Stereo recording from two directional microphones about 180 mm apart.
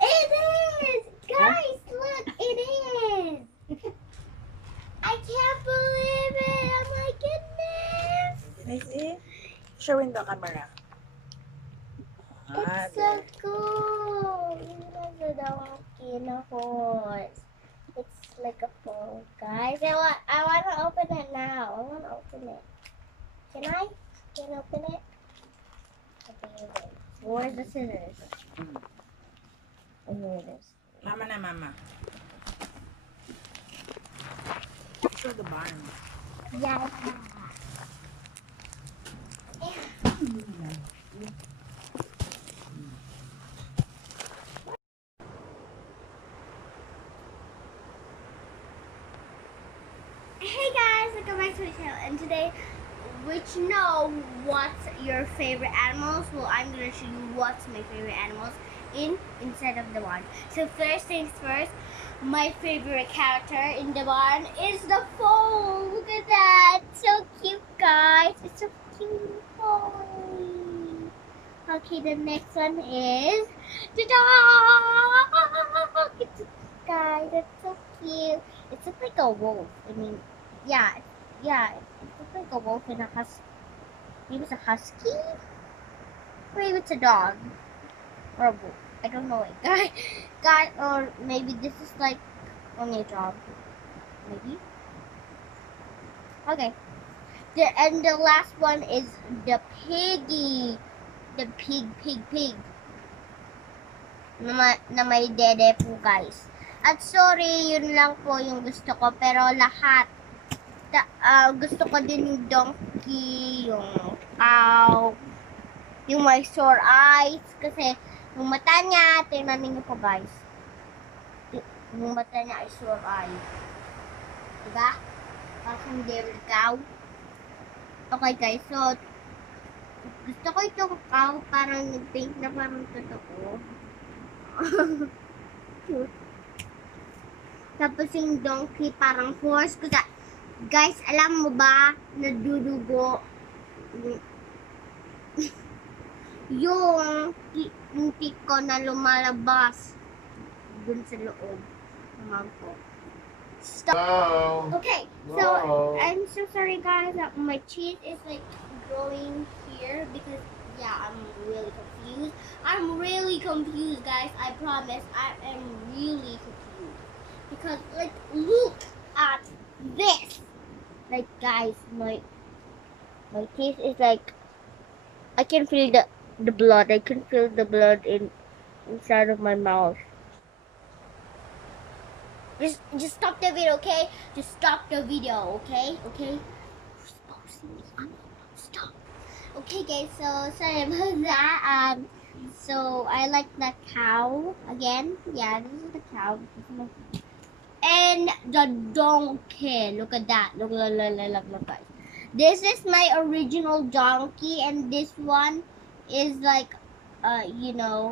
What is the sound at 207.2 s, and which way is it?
A woman's voice, 30° right (ahead or behind).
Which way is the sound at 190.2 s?
15° right (ahead or behind).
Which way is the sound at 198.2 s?
35° right (ahead or behind).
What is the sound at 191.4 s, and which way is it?
A woman's voice, 30° right (ahead or behind).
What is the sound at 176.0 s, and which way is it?
Speech, 55° right (ahead or behind).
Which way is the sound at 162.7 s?
20° right (ahead or behind).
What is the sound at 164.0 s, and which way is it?
A child's voice, 20° right (ahead or behind).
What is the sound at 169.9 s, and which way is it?
A child's voice, 20° right (ahead or behind).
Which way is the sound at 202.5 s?
35° right (ahead or behind).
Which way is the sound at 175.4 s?
30° right (ahead or behind).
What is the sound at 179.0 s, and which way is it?
Speech, 50° right (ahead or behind).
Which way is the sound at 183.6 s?
25° right (ahead or behind).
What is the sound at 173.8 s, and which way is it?
A child's voice, 20° right (ahead or behind).